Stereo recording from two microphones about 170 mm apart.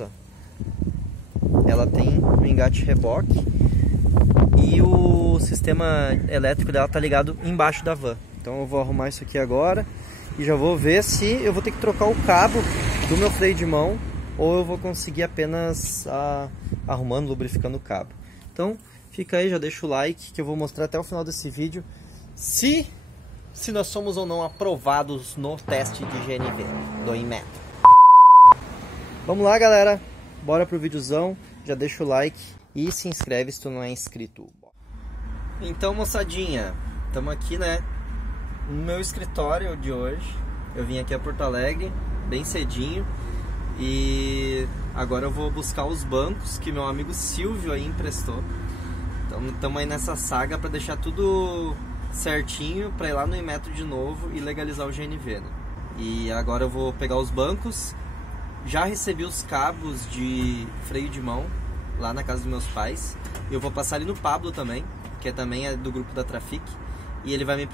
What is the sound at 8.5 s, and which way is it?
A man's voice, 15° left (ahead or behind).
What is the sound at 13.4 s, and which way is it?
A man's voice, 15° left (ahead or behind).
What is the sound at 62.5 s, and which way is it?
Speech, centre (ahead or behind).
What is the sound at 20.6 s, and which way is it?
Speech, 20° left (ahead or behind).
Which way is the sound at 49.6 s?
Centre (ahead or behind).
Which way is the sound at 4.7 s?
Centre (ahead or behind).